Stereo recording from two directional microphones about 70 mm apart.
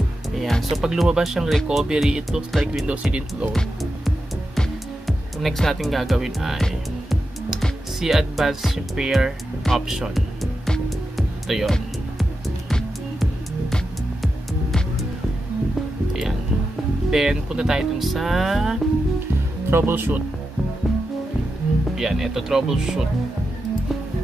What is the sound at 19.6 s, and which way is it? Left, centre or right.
Speech, right.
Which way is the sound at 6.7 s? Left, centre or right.
Centre.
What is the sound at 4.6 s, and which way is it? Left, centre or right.
Speech, centre.